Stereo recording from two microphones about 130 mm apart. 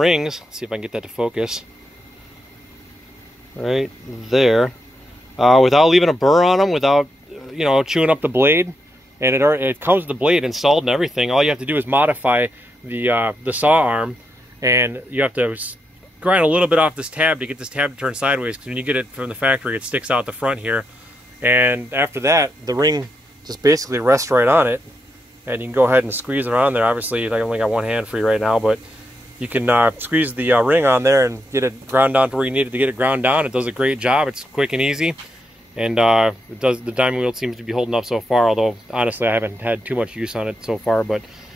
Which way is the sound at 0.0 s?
5° right (ahead or behind).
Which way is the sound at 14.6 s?
20° right (ahead or behind).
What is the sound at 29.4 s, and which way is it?
Speech, 15° right (ahead or behind).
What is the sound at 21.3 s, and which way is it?
Speech, 15° right (ahead or behind).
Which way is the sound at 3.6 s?
Centre (ahead or behind).